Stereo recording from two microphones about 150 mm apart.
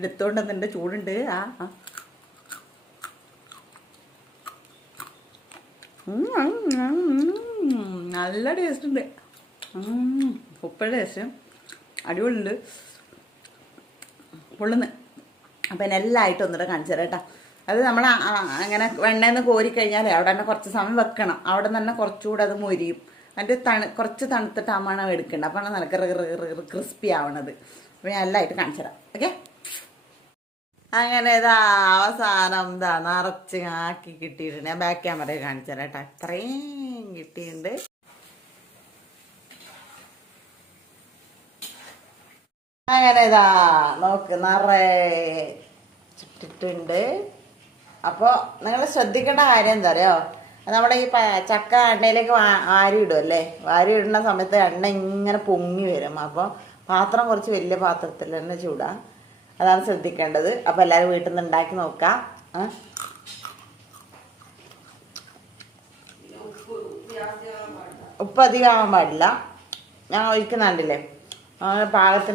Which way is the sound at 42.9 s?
25° left (ahead or behind).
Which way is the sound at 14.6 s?
25° left (ahead or behind).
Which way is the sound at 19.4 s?
30° left (ahead or behind).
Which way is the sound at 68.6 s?
15° left (ahead or behind).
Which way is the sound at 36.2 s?
15° left (ahead or behind).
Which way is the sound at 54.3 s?
20° left (ahead or behind).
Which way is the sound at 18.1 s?
25° left (ahead or behind).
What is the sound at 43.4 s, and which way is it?
Speech, 25° left (ahead or behind).